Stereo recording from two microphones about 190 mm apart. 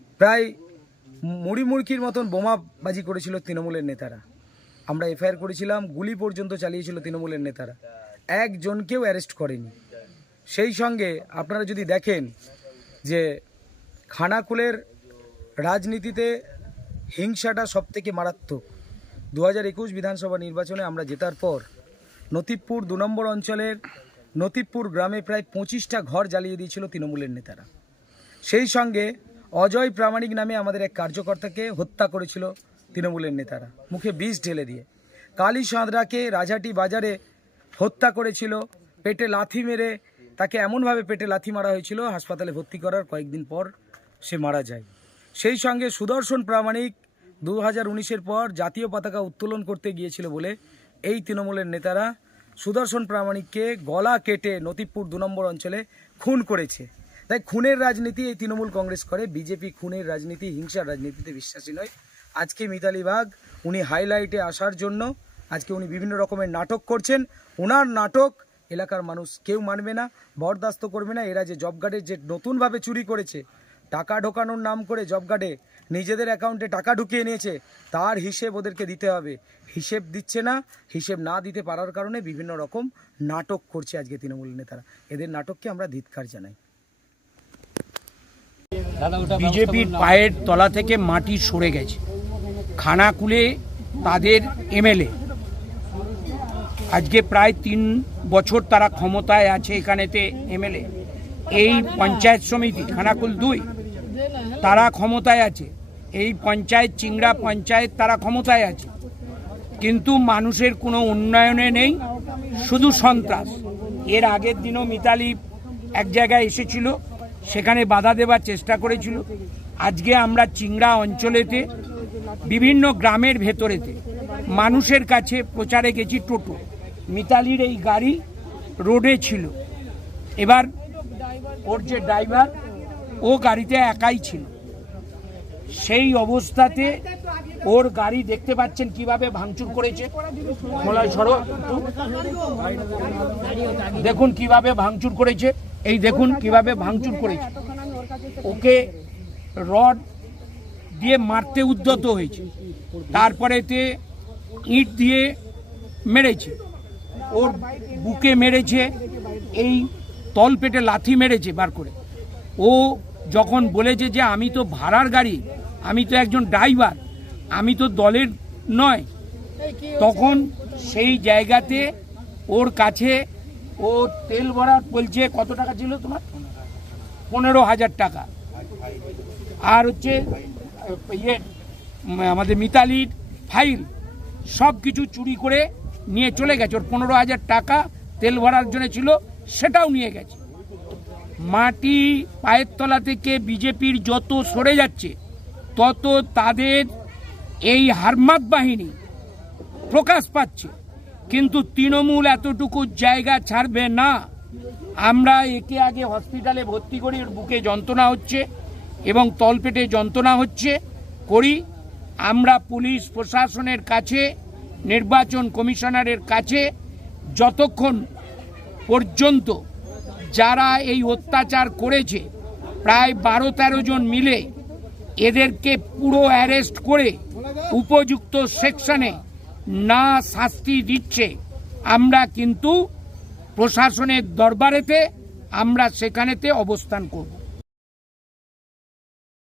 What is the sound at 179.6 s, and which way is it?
Speech, 10° left (ahead or behind).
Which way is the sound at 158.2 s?
10° left (ahead or behind).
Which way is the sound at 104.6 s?
5° left (ahead or behind).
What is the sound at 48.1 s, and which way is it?
Speech, 5° right (ahead or behind).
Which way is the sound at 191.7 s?
5° left (ahead or behind).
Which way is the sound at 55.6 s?
10° left (ahead or behind).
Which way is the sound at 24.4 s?
5° left (ahead or behind).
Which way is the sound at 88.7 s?
30° right (ahead or behind).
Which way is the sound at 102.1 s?
5° left (ahead or behind).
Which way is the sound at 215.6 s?
5° left (ahead or behind).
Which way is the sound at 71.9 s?
25° left (ahead or behind).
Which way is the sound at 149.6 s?
5° left (ahead or behind).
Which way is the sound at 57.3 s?
20° left (ahead or behind).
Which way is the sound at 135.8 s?
10° left (ahead or behind).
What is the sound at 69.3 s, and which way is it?
Speech, 20° left (ahead or behind).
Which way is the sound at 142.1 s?
20° right (ahead or behind).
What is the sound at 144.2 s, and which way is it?
Speech, centre (ahead or behind).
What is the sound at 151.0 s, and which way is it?
A man's voice, 5° left (ahead or behind).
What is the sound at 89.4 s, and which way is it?
Speech, 5° left (ahead or behind).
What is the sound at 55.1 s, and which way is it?
Speech, 20° left (ahead or behind).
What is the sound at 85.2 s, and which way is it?
Speech, 15° left (ahead or behind).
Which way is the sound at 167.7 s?
5° left (ahead or behind).